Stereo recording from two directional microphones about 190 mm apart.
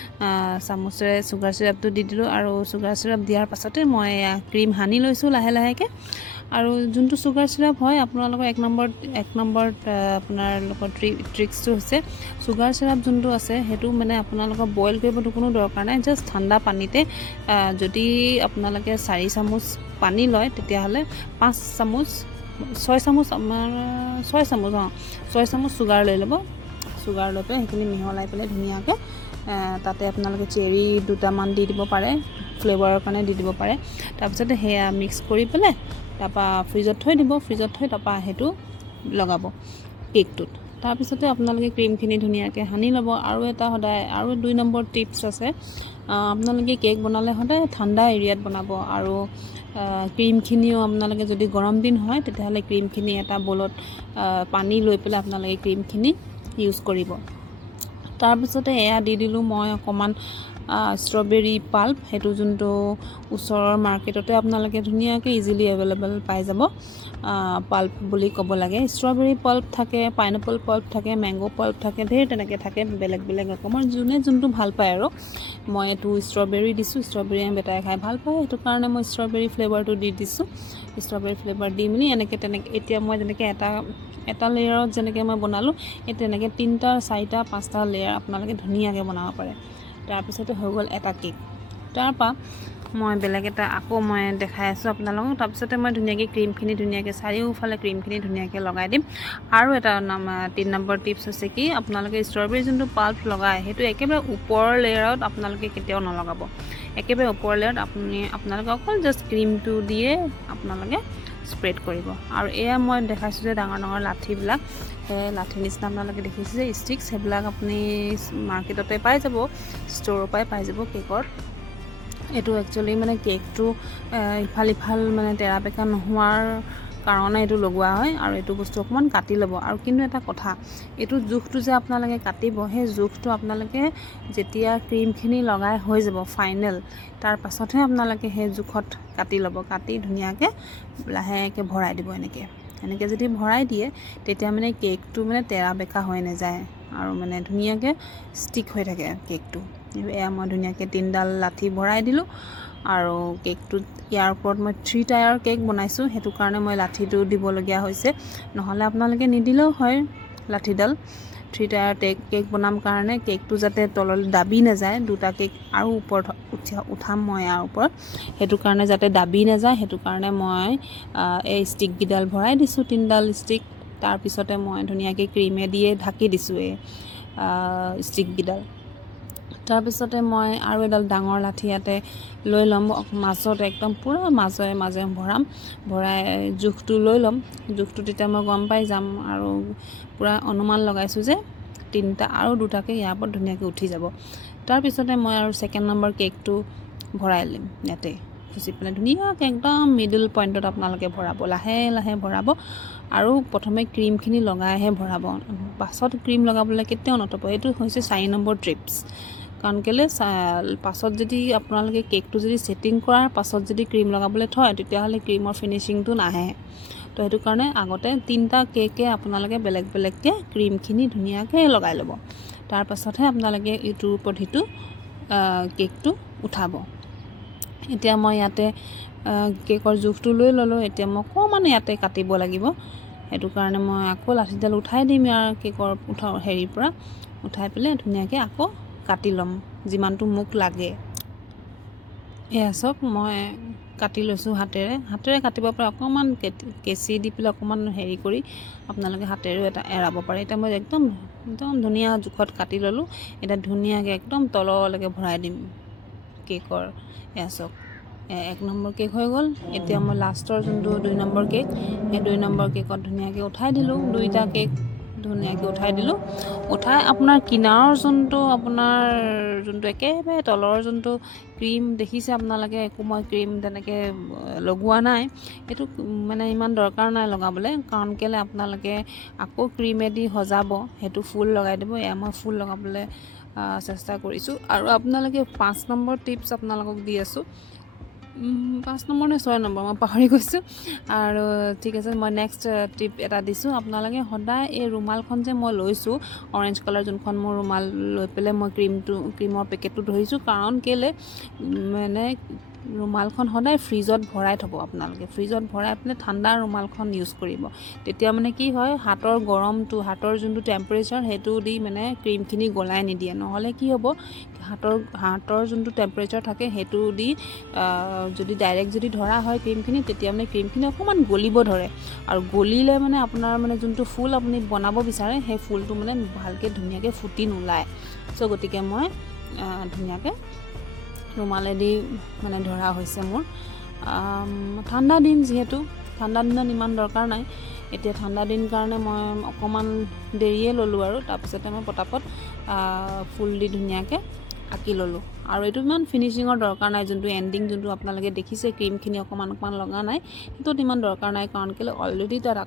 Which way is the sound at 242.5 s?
40° left (ahead or behind).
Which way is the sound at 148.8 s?
10° left (ahead or behind).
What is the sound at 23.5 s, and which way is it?
Music, 40° left (ahead or behind).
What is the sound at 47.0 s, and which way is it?
A woman's voice, 35° left (ahead or behind).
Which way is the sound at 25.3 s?
40° left (ahead or behind).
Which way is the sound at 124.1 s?
15° left (ahead or behind).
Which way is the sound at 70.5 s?
25° left (ahead or behind).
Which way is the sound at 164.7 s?
30° left (ahead or behind).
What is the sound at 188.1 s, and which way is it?
Speech, 40° left (ahead or behind).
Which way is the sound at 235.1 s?
40° left (ahead or behind).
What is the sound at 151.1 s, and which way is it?
Speech, 25° left (ahead or behind).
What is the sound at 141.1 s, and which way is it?
Speech, 20° left (ahead or behind).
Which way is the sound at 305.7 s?
40° left (ahead or behind).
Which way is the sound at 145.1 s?
25° left (ahead or behind).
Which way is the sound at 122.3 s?
25° left (ahead or behind).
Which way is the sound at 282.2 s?
40° left (ahead or behind).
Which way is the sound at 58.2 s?
35° left (ahead or behind).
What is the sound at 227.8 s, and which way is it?
Speech, 40° left (ahead or behind).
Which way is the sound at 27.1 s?
30° left (ahead or behind).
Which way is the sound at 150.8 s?
10° left (ahead or behind).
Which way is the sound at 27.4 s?
20° left (ahead or behind).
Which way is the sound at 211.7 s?
40° left (ahead or behind).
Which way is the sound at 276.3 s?
45° left (ahead or behind).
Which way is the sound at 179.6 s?
35° left (ahead or behind).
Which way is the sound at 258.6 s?
40° left (ahead or behind).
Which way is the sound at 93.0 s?
5° left (ahead or behind).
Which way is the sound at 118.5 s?
20° left (ahead or behind).